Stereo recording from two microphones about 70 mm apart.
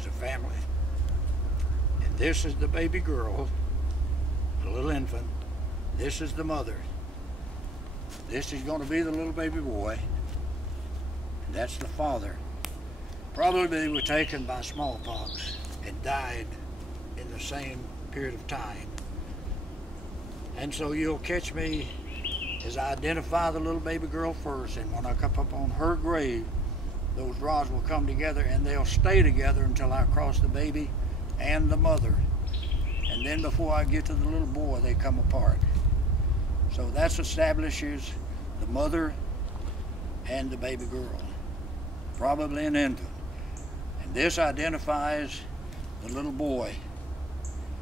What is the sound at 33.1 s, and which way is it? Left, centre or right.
Speech, centre.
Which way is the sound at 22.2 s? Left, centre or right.
Left.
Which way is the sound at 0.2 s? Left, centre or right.
Centre.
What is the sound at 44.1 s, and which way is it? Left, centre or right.
Speech, centre.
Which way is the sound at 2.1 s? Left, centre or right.
Centre.